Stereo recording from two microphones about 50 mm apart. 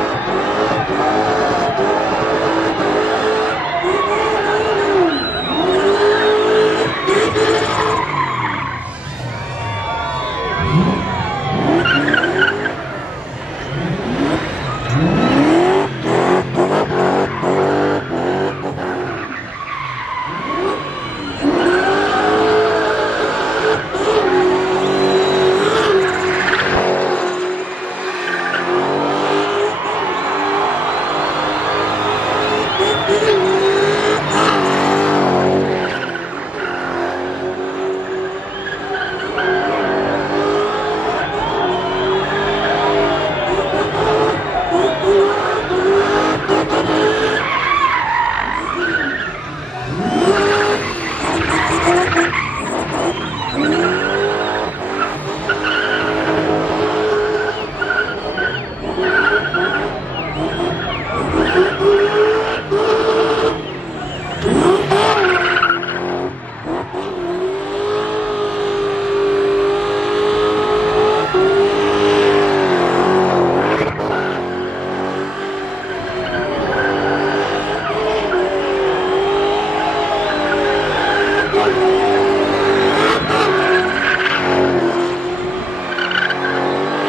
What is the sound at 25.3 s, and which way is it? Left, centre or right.
Vehicle, centre.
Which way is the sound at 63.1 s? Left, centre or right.
Left.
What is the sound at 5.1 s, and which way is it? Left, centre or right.
Vehicle, right.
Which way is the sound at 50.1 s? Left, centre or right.
Centre.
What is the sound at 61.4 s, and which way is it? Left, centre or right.
Vehicle, centre.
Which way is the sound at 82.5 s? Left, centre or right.
Centre.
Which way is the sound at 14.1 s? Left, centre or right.
Centre.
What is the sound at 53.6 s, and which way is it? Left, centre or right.
Vehicle, right.